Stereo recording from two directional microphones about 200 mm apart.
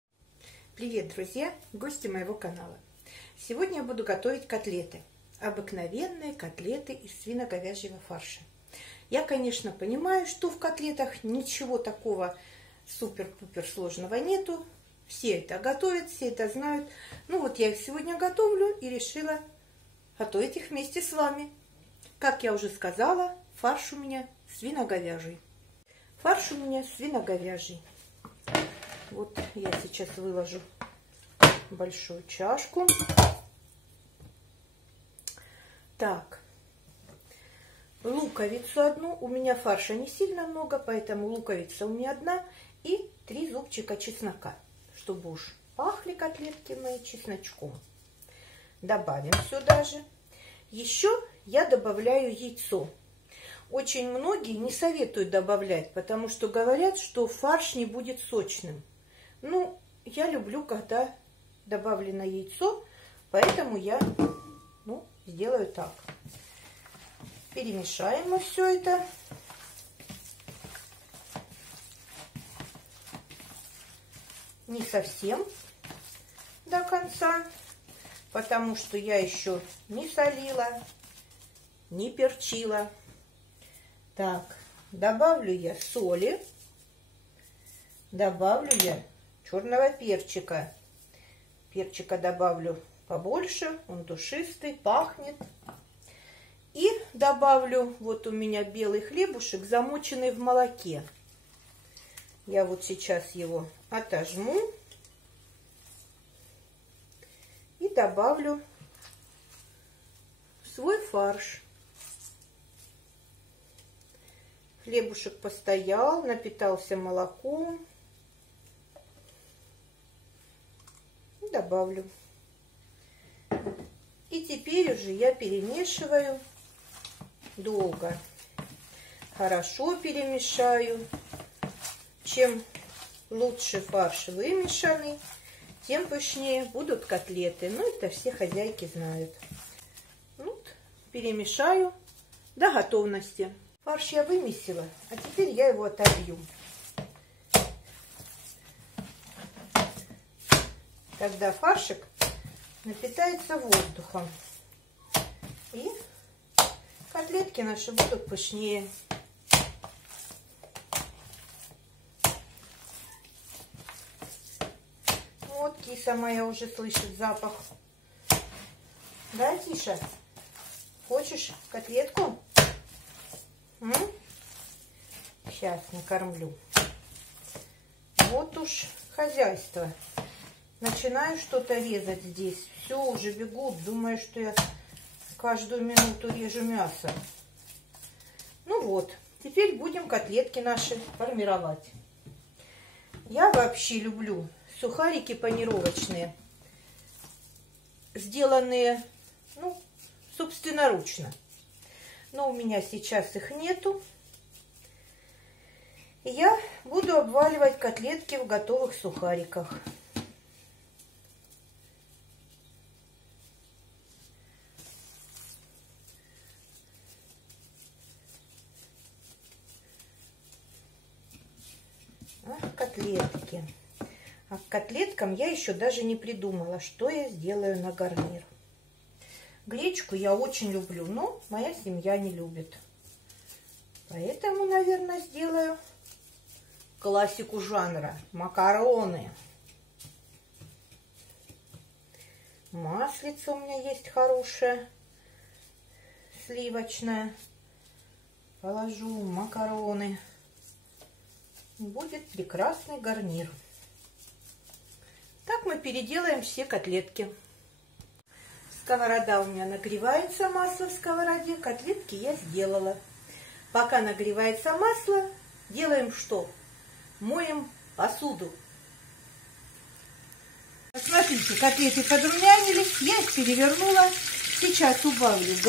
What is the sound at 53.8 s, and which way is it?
Speech, centre (ahead or behind).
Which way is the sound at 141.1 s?
10° right (ahead or behind).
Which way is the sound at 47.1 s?
10° right (ahead or behind).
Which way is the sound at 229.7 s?
10° right (ahead or behind).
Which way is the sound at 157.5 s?
5° right (ahead or behind).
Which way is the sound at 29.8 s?
10° right (ahead or behind).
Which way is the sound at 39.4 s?
10° right (ahead or behind).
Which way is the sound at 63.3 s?
Centre (ahead or behind).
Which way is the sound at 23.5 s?
Centre (ahead or behind).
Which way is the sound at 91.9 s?
5° right (ahead or behind).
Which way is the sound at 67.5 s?
Centre (ahead or behind).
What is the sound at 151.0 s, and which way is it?
Speech, centre (ahead or behind).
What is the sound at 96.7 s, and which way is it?
Speech, centre (ahead or behind).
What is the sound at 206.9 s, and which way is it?
Speech, 5° right (ahead or behind).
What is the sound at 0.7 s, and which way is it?
Speech, centre (ahead or behind).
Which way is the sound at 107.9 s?
15° right (ahead or behind).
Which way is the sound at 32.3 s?
5° right (ahead or behind).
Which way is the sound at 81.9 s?
5° right (ahead or behind).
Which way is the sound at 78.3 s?
Centre (ahead or behind).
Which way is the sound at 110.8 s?
10° right (ahead or behind).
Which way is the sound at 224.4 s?
5° right (ahead or behind).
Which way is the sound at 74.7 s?
5° right (ahead or behind).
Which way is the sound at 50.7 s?
10° right (ahead or behind).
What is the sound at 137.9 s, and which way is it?
A woman's voice, 5° right (ahead or behind).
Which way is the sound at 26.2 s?
10° right (ahead or behind).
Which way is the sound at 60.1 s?
10° right (ahead or behind).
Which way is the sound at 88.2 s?
10° right (ahead or behind).